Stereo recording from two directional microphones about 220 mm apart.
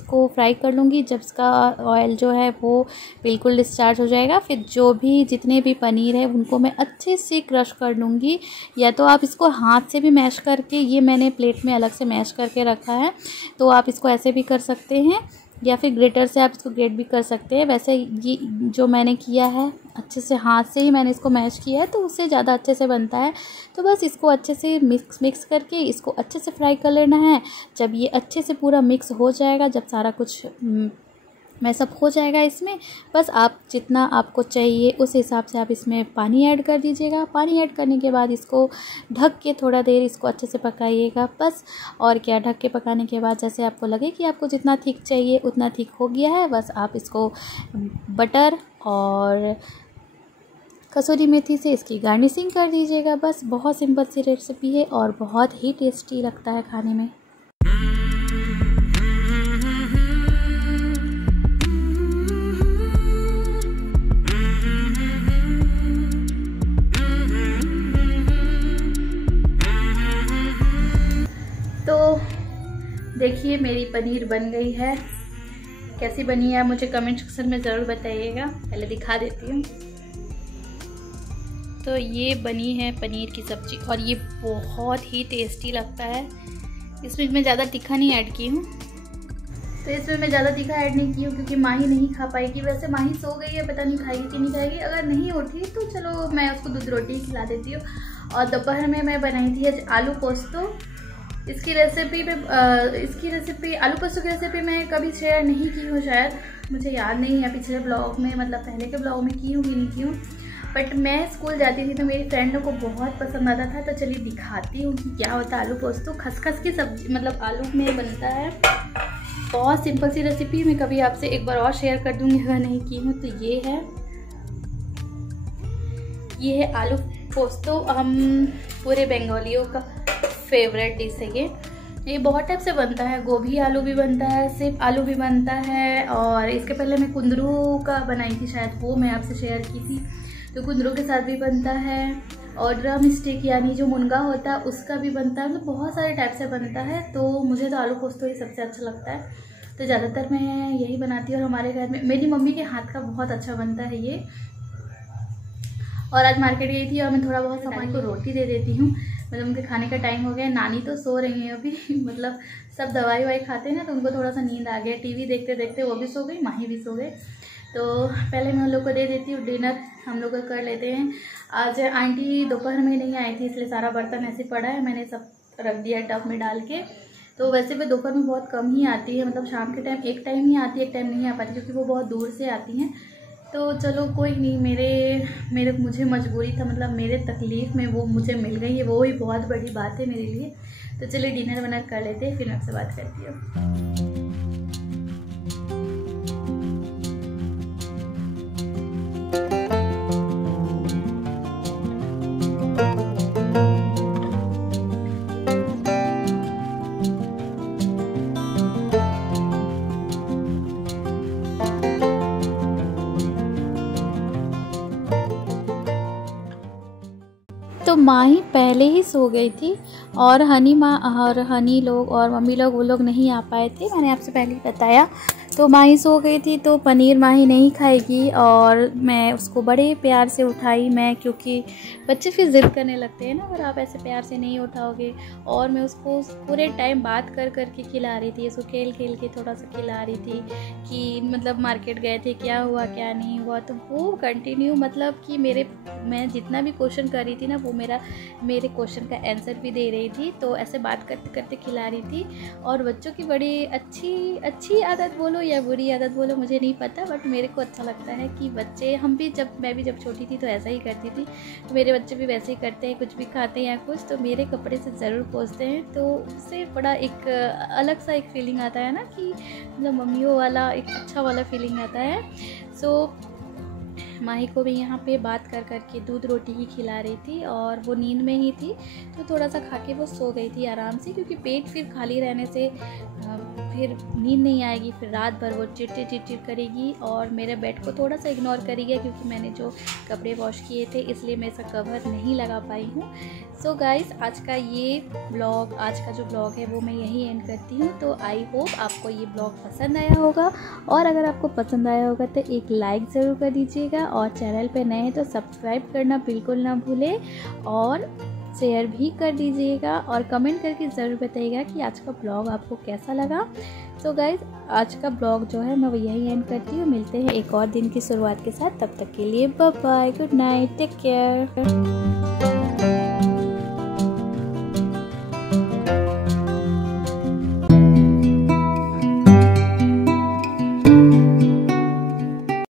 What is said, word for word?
को फ्राई कर लूँगी। जब इसका ऑयल जो है वो बिल्कुल डिस्चार्ज हो जाएगा, फिर जो भी जितने भी पनीर है उनको मैं अच्छे से क्रश कर लूँगी। या तो आप इसको हाथ से भी मैश करके, ये मैंने प्लेट में अलग से मैश करके रखा है, तो आप इसको ऐसे भी कर सकते हैं, या फिर ग्रेटर से आप इसको ग्रेट भी कर सकते हैं। वैसे ये जो मैंने किया है अच्छे से हाथ से ही मैंने इसको मैश किया है, तो उससे ज़्यादा अच्छे से बनता है। तो बस इसको अच्छे से मिक्स मिक्स करके इसको अच्छे से फ्राई कर लेना है। जब ये अच्छे से पूरा मिक्स हो जाएगा, जब सारा कुछ मैशअप हो जाएगा इसमें, बस आप जितना आपको चाहिए उस हिसाब से आप इसमें पानी ऐड कर दीजिएगा। पानी ऐड करने के बाद इसको ढक के थोड़ा देर इसको अच्छे से पकाइएगा बस। और क्या, ढक के पकाने के बाद जैसे आपको लगे कि आपको जितना थिक चाहिए उतना थिक हो गया है, बस आप इसको बटर और कसूरी मेथी से इसकी गार्निशिंग कर दीजिएगा। बस बहुत सिंपल सी रेसिपी है और बहुत ही टेस्टी लगता है खाने में। तो देखिए मेरी पनीर बन गई है। कैसी बनी है मुझे कमेंट सेक्शन में ज़रूर बताइएगा। पहले दिखा देती हूँ। तो ये बनी है पनीर की सब्ज़ी और ये बहुत ही टेस्टी लगता है। इसमें मैं ज़्यादा तीखा नहीं ऐड की हूँ, तो इसमें मैं ज़्यादा तीखा ऐड नहीं की हूँ क्योंकि माही नहीं खा पाएगी। वैसे माही सो गई है, पता नहीं खाएगी कि नहीं खाएगी। अगर नहीं उठी तो चलो मैं उसको दूध रोटी खिला देती हूँ। और दोपहर में मैं बनाई थी आज आलू पोस्तो। इसकी रेसिपी में इसकी रेसिपी आलू पोस्तो की रेसिपी मैं कभी शेयर नहीं की हूँ, शायद मुझे याद नहीं है पिछले ब्लॉग में, मतलब पहले के ब्लॉग में की हूँ कि नहीं की हूँ। बट मैं स्कूल जाती थी तो मेरी फ्रेंडों को बहुत पसंद आता था। तो चलिए दिखाती हूँ कि क्या होता है आलू पोस्तो। खसखस की सब्जी मतलब आलू में बनता है। बहुत सिंपल सी रेसिपी, मैं कभी आपसे एक बार और शेयर कर दूँगी अगर नहीं की हूँ। तो ये है ये है आलू पोस्तो। हम पूरे बंगालियों का फेवरेट डिश है ये। ये बहुत टाइप से बनता है, गोभी आलू भी बनता है, सिर्फ आलू भी बनता है। और इसके पहले मैं कुंदरू का बनाई थी, शायद वो मैं आपसे शेयर की थी। तो कुंदरू के साथ भी बनता है। और ड्रम स्टिक यानी जो मुनगा होता है उसका भी बनता है। तो बहुत सारे टाइप से बनता है। तो मुझे तो आलू पोस्तो ही सबसे अच्छा लगता है, तो ज़्यादातर मैं यही बनाती हूँ। और हमारे घर में मेरी मम्मी के हाथ का बहुत अच्छा बनता है ये। और आज मार्केट गई थी और मैं थोड़ा बहुत सामान को रोटी दे देती हूँ, मतलब उनके खाने का टाइम हो गया। नानी तो सो रही हैं अभी, मतलब सब दवाई वाई खाते हैं ना, तो उनको थोड़ा सा नींद आ गया। टीवी देखते देखते वो भी सो गई, माही भी सो गए। तो पहले मैं उन लोग को दे देती हूँ, डिनर हम लोग कर लेते हैं। आज आंटी दोपहर में नहीं आई थी, इसलिए सारा बर्तन ऐसे पड़ा है, मैंने सब रख दिया टब में डाल के। तो वैसे वो दोपहर में बहुत कम ही आती है, मतलब शाम के टाइम एक टाइम ही आती है, एक टाइम नहीं आ पाती क्योंकि वो बहुत दूर से आती हैं। तो चलो कोई नहीं, मेरे मेरे मुझे मजबूरी था, मतलब मेरे तकलीफ़ में वो मुझे मिल गई है, वो ही बहुत बड़ी बात है मेरे लिए। तो चलिए डिनर वनर कर लेते हैं, फिर मैं आपसे बात करती हूँ। तो माँ ही पहले ही सो गई थी और हनी माँ और हनी लोग और मम्मी लोग वो लोग नहीं आ पाए थे, मैंने आपसे पहले ही बताया। तो माँ ही सो गई थी, तो पनीर माँ ही नहीं खाएगी और मैं उसको बड़े प्यार से उठाई मैं, क्योंकि बच्चे फिर ज़िद करने लगते हैं ना अगर आप ऐसे प्यार से नहीं उठाओगे। और मैं उसको पूरे टाइम बात कर कर के खिला रही थी, उसको खेल खेल के थोड़ा सा खिला रही थी कि मतलब मार्केट गए थे, क्या हुआ क्या नहीं हुआ। तो वो कंटिन्यू मतलब कि मेरे मैं जितना भी क्वेश्चन कर रही थी ना, वो मेरा मेरे क्वेश्चन का आंसर भी दे रही थी। तो ऐसे बात करते करते खिला रही थी। और बच्चों की बड़ी अच्छी अच्छी आदत बोलो या बुरी आदत बोलो मुझे नहीं पता, बट मेरे को अच्छा लगता है कि बच्चे, हम भी जब मैं भी जब छोटी थी तो ऐसा ही करती थी, तो मेरे बच्चे भी वैसे ही करते हैं, कुछ भी खाते हैं या कुछ तो मेरे कपड़े से ज़रूर पोंछते हैं। तो उससे बड़ा एक अलग सा एक फीलिंग आता है ना कि मतलब मम्मियों वाला एक अच्छा वाला फीलिंग आता है। सो माही को भी यहाँ पे बात कर कर के दूध रोटी ही खिला रही थी और वो नींद में ही थी, तो थोड़ा सा खा के वो सो गई थी आराम से, क्योंकि पेट फिर खाली रहने से फिर नींद नहीं आएगी, फिर रात भर वो चिड़चिड़ चिड़चिड़ करेगी और मेरे बेड को थोड़ा सा इग्नोर करेगी, क्योंकि मैंने जो कपड़े वॉश किए थे इसलिए मैं इसका कवर नहीं लगा पाई हूँ। सो गाइस, आज का ये ब्लॉग आज का जो ब्लॉग है वो मैं यहीं एंड करती हूँ। तो आई होप आपको ये ब्लॉग पसंद आया होगा, और अगर आपको पसंद आया होगा तो एक लाइक ज़रूर कर दीजिएगा, और चैनल पे नए हैं तो सब्सक्राइब करना बिल्कुल ना भूलें, और शेयर भी कर दीजिएगा, और कमेंट करके ज़रूर बताइएगा कि आज का ब्लॉग आपको कैसा लगा। तो गाइज़, आज का ब्लॉग जो है मैं वो यही एंड करती हूँ। मिलते हैं एक और दिन की शुरुआत के साथ, तब तक के लिए bye bye, good night, take care.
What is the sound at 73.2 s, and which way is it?
A woman's voice, 15° right (ahead or behind).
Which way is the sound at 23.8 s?
20° left (ahead or behind).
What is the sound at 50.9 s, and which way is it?
A woman's voice, 15° left (ahead or behind).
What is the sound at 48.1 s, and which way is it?
Speech, 20° left (ahead or behind).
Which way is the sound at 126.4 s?
Centre (ahead or behind).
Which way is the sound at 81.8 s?
Centre (ahead or behind).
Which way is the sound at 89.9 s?
15° right (ahead or behind).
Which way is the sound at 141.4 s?
10° right (ahead or behind).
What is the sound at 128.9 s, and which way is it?
A woman's voice, centre (ahead or behind).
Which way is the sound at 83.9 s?
20° right (ahead or behind).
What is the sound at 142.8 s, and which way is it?
A woman's voice, 20° right (ahead or behind).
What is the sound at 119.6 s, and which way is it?
A woman's voice, centre (ahead or behind).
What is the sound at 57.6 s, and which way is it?
Music, centre (ahead or behind).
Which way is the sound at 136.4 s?
10° right (ahead or behind).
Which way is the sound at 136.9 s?
Centre (ahead or behind).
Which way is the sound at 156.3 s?
15° right (ahead or behind).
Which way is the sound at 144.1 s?
5° right (ahead or behind).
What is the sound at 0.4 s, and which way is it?
A woman's voice, 25° left (ahead or behind).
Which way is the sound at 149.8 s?
15° right (ahead or behind).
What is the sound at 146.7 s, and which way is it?
A woman's voice, 15° right (ahead or behind).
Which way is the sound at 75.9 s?
10° right (ahead or behind).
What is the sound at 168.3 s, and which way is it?
Speech, 15° right (ahead or behind).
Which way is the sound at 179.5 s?
15° right (ahead or behind).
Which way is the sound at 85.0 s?
15° right (ahead or behind).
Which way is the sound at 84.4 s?
Centre (ahead or behind).